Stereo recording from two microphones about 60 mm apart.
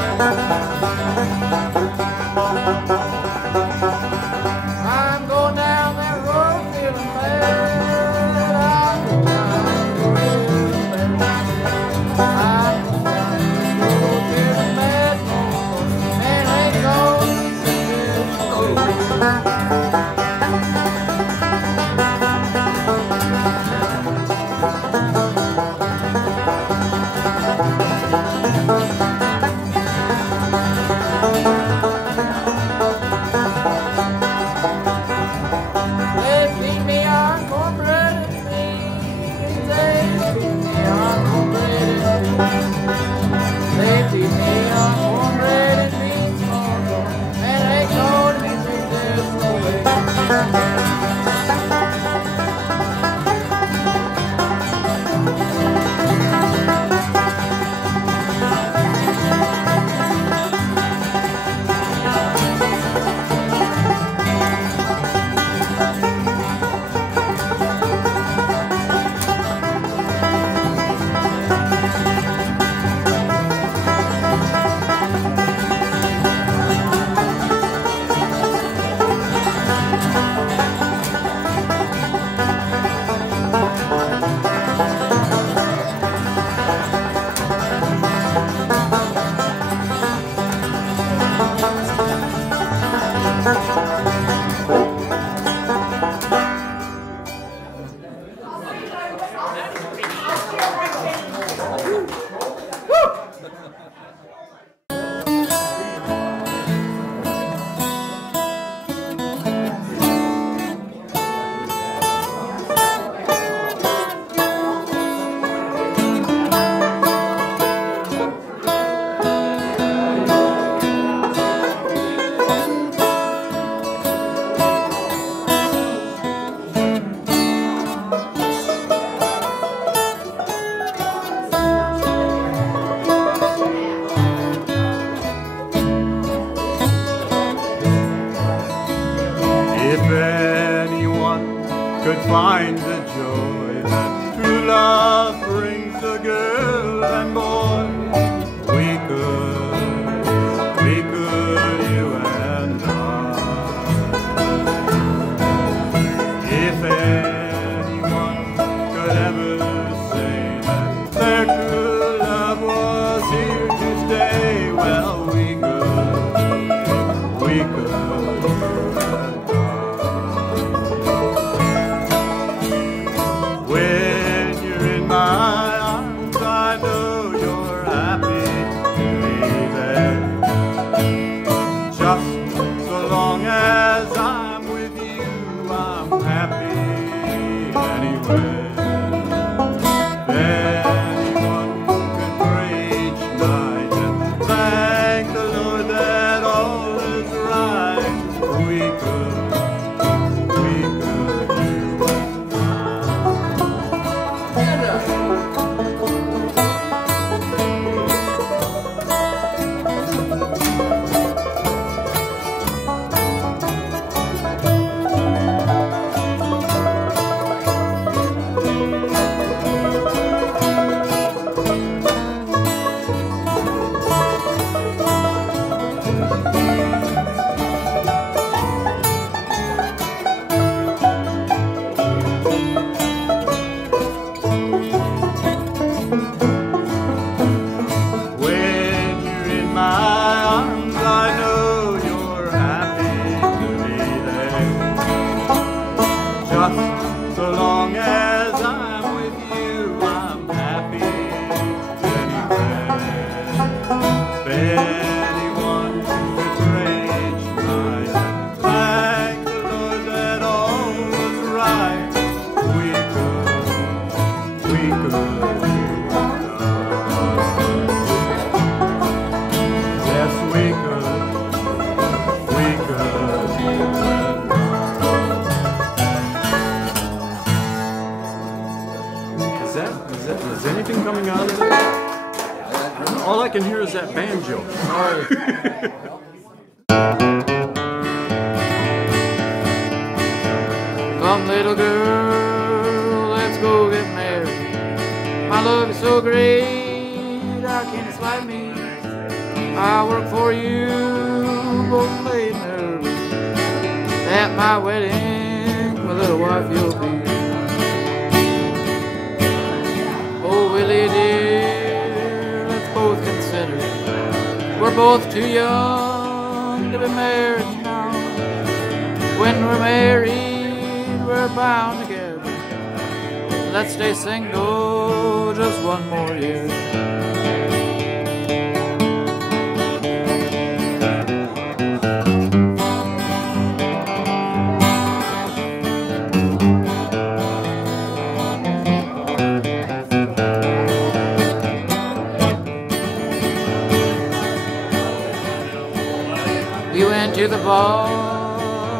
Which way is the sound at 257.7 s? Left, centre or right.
Centre.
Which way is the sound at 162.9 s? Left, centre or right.
Centre.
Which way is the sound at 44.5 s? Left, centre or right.
Right.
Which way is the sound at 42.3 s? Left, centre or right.
Right.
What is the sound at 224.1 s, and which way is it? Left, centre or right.
Music, centre.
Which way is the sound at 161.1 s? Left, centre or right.
Centre.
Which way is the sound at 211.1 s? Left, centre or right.
Centre.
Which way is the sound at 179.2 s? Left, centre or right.
Centre.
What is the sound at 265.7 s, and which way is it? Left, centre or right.
Music, centre.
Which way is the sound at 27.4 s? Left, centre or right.
Right.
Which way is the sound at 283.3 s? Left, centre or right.
Centre.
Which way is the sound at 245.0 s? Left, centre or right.
Centre.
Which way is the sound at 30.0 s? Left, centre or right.
Right.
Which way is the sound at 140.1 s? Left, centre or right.
Centre.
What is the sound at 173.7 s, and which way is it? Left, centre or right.
Music, centre.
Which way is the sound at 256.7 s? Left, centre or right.
Centre.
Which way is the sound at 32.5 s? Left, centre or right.
Right.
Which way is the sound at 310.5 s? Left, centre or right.
Centre.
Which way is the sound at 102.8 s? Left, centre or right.
Left.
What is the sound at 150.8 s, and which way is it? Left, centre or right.
Music, centre.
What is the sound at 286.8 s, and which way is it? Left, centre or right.
Music, centre.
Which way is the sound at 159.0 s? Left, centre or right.
Centre.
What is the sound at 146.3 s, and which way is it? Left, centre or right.
Music, centre.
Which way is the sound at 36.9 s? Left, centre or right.
Right.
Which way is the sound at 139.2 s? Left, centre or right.
Centre.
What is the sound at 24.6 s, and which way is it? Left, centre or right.
Music, right.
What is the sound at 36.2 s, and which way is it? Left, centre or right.
Music, right.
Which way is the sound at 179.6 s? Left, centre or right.
Centre.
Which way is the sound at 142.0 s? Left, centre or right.
Centre.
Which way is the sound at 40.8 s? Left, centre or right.
Right.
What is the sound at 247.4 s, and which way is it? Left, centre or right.
Music, centre.